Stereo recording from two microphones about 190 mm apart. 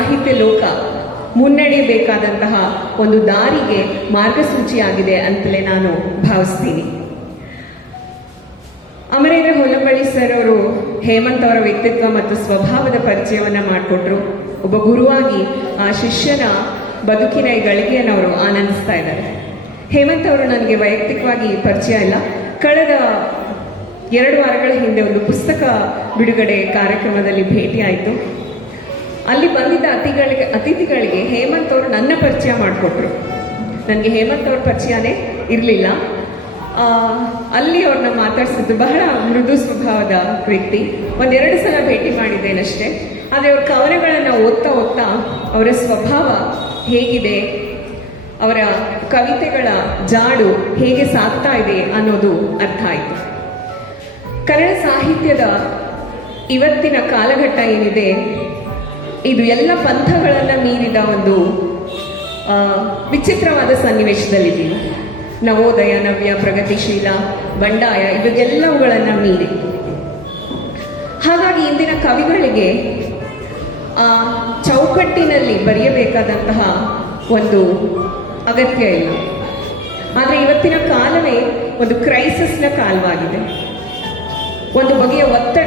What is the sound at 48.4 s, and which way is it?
A woman's voice, 45° left (ahead or behind).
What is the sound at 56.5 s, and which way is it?
A woman's voice, 45° left (ahead or behind).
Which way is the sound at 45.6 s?
45° left (ahead or behind).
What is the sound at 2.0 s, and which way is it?
A woman's voice, 45° left (ahead or behind).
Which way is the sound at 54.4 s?
45° left (ahead or behind).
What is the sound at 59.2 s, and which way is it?
A woman's voice, 45° left (ahead or behind).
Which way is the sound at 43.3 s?
45° left (ahead or behind).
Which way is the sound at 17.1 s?
45° left (ahead or behind).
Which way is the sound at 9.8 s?
45° left (ahead or behind).